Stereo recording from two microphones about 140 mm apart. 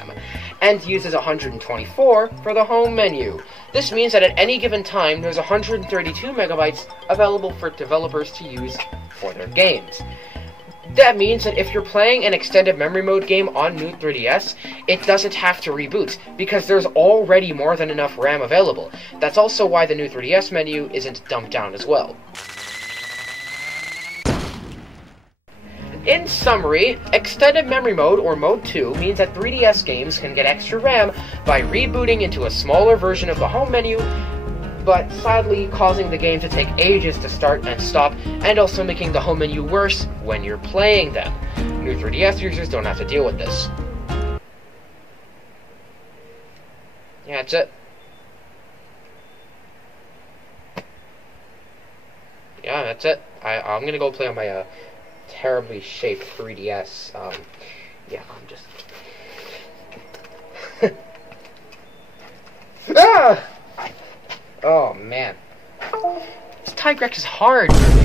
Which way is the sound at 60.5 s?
Centre (ahead or behind).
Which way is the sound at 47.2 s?
5° right (ahead or behind).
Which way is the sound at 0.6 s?
10° left (ahead or behind).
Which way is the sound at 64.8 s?
35° left (ahead or behind).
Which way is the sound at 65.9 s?
20° left (ahead or behind).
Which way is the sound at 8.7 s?
15° left (ahead or behind).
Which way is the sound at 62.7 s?
20° left (ahead or behind).